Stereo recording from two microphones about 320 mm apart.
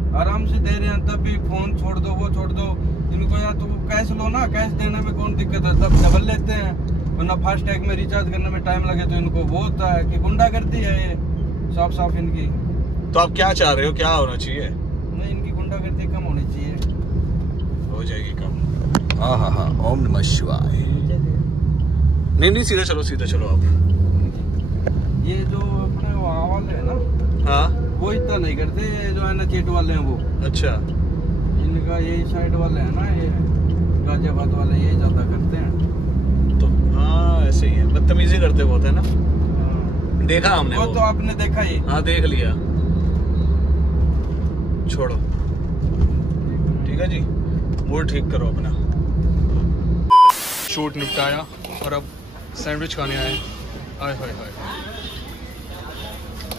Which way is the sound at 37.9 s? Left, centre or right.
Centre.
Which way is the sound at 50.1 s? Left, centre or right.
Centre.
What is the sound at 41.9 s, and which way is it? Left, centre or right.
Speech, centre.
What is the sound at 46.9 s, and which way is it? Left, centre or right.
Speech, centre.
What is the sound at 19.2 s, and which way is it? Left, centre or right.
Speech, centre.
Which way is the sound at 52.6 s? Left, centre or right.
Centre.